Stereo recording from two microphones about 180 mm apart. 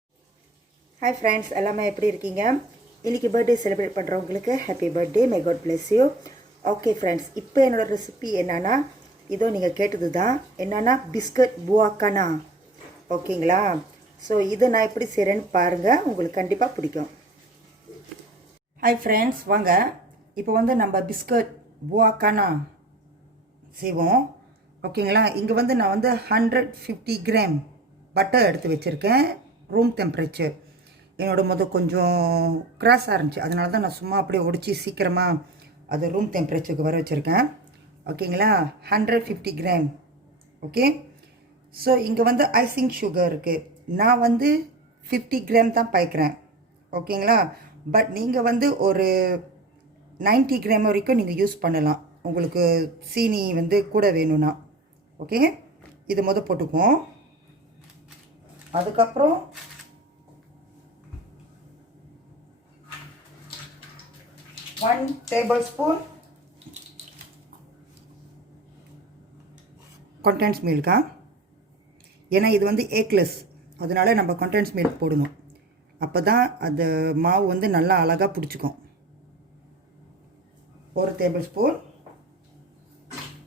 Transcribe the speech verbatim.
Hi friends, எல்லாமே எப்படி இருக்கீங்க? இன்றைக்கி பர்த்டே செலிப்ரேட் பண்ணுறவங்களுக்கு happy birthday, may God bless you. Okay friends, இப்போ என்னோடய ரெசிபி என்னன்னா, இதோ நீங்கள் கேட்டது தான், என்னன்னா பிஸ்கட் புவாக்கானா. ஓகேங்களா? ஸோ இதை நான் எப்படி செய்கிறேன்னு பாருங்கள், உங்களுக்கு கண்டிப்பாக பிடிக்கும். ஹாய் ஃப்ரெண்ட்ஸ், வாங்க இப்போ வந்து நம்ம பிஸ்கட் புவாக்கானா செய்வோம். ஓகேங்களா? இங்கே வந்து நான் வந்து ஹண்ட்ரட் ஃபிஃப்டி கிராம் பட்டர் எடுத்து வச்சுருக்கேன், ரூம் டெம்பரேச்சர். என்னோட முதல் கொஞ்சம் கிராஸாக இருந்துச்சு, அதனால தான் நான் சும்மா அப்படியே ஒடிச்சு சீக்கிரமாக அதை ரூம் டெம்பரேச்சருக்கு வர வச்சுருக்கேன். ஓகேங்களா? Hundred fifty gram. Okay, so இங்கே வந்து ஐசிங் சுகர் இருக்குது. நான் வந்து ஃபிஃப்டி கிராம் தான் பாய்க்கிறேன். ஓகேங்களா? பட் நீங்கள் வந்து ஒரு நைன்ட்டி கிராம் வரைக்கும் நீங்கள் யூஸ் பண்ணலாம், உங்களுக்கு சீனி வந்து கூட வேணும்னா. ஓகேங்க, இது முதல் போட்டுக்குவோம். அதுக்கப்புறம் one table spoon condense Milkha. ஏன்னா இது வந்து ஏக்லெஸ், அதனால நம்ம கண்டென்ஸ் மில்க் போடணும். அப்போ தான் அந்த மாவு வந்து நல்லா அழகாக பிடிச்சிக்கும். ஒரு டேபிள் ஸ்பூன்.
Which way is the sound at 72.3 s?
65° right (ahead or behind).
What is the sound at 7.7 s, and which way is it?
A woman's voice, 50° right (ahead or behind).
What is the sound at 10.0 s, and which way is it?
A woman's voice, 45° right (ahead or behind).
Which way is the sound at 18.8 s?
55° right (ahead or behind).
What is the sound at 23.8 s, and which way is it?
Speech, 55° right (ahead or behind).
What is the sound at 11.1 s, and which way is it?
Speech, 20° left (ahead or behind).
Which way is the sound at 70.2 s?
60° right (ahead or behind).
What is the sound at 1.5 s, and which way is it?
A woman's voice, 45° right (ahead or behind).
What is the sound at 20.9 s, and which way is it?
A man's voice, 55° right (ahead or behind).